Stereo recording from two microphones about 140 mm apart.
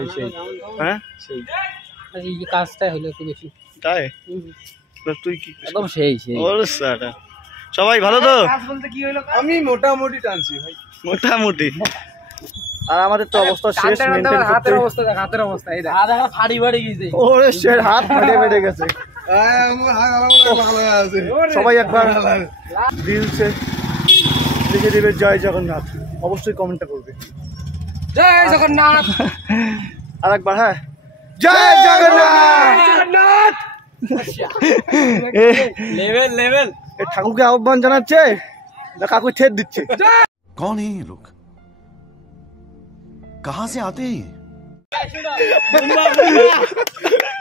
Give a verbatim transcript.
হ্যাঁ এই কাজটা হলো একটু বেশি তাই তুই কি একদম সেই সেই ওরে সাটা সবাই ভালো তো কাজ বলতে কি হলো আমি মোটামুটি টানছি ভাই মোটামুটি আর আমাদের তো অবস্থা শেষ মেইনটেইন করতে হাতের অবস্থা দেখ হাতের অবস্থা এই দেখ হাত ফাড়ি ফাড়ি গিয়েছে ওরে শের হাত ফাটে ফেটে গেছে সবাই একবার দিল সে লিখে দিবে জয় জগন্নাথ অবশ্যই কমেন্টটা করবে জয় জগন্নাথ আরেকবার হ্যাঁ জয় জগন্নাথ লেভেল লেভেল এই ঠাকুরকে আহ্বান জানাচ্ছে না কাকু ছেদ দিচ্ছে कौन है ये लोग कहां से आते हैं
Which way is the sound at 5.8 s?
30° right (ahead or behind).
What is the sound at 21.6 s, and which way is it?
Speech, 15° right (ahead or behind).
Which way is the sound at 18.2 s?
30° right (ahead or behind).